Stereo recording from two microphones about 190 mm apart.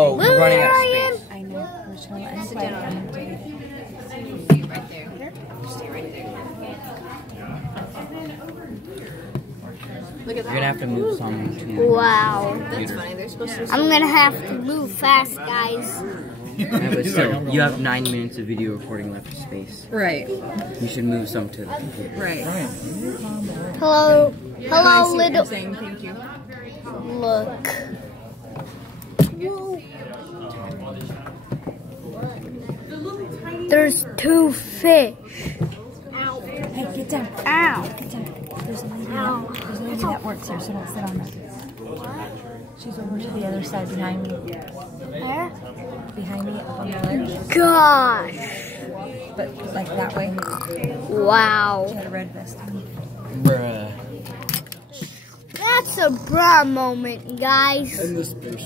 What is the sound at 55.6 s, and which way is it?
A child's voice, 15° left (ahead or behind).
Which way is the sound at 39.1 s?
15° right (ahead or behind).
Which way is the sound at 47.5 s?
15° left (ahead or behind).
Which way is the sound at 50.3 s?
Centre (ahead or behind).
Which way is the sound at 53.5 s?
35° right (ahead or behind).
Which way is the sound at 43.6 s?
Centre (ahead or behind).